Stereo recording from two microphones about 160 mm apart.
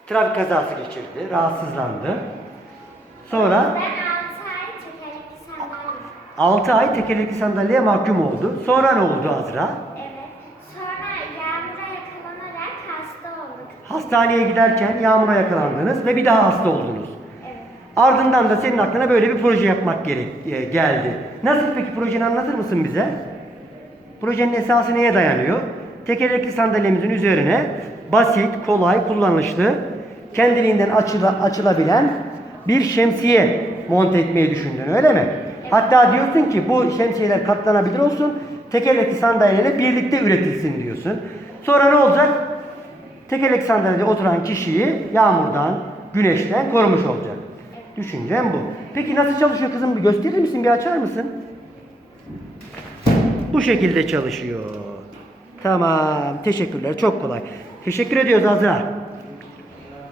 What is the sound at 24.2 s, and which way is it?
A man's voice, 15° left (ahead or behind).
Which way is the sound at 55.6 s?
20° left (ahead or behind).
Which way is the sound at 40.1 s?
20° left (ahead or behind).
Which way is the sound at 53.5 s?
Centre (ahead or behind).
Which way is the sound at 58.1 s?
10° left (ahead or behind).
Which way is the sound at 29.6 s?
5° left (ahead or behind).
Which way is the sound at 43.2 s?
20° left (ahead or behind).